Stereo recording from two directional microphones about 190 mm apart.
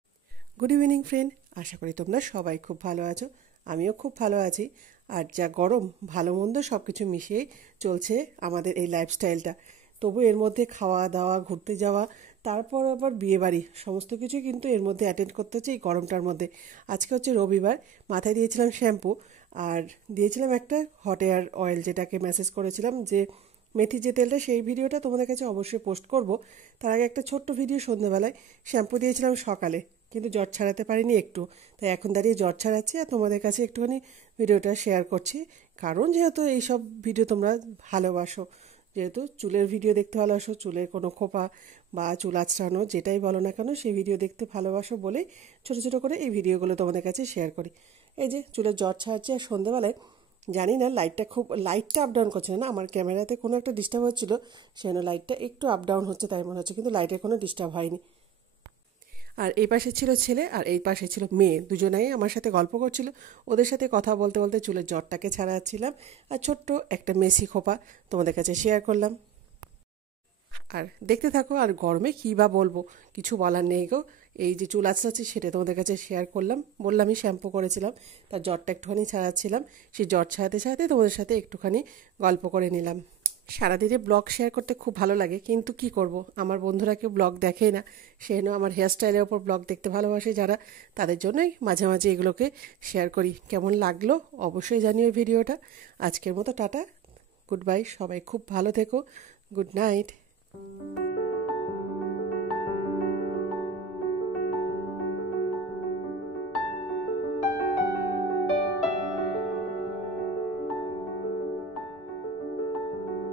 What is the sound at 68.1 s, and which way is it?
A woman's voice, 40° right (ahead or behind).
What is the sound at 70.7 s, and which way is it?
A woman's voice, 55° right (ahead or behind).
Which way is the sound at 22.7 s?
40° right (ahead or behind).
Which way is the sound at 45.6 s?
30° right (ahead or behind).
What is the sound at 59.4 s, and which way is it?
Speech, 50° right (ahead or behind).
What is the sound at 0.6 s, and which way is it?
Speech, 50° right (ahead or behind).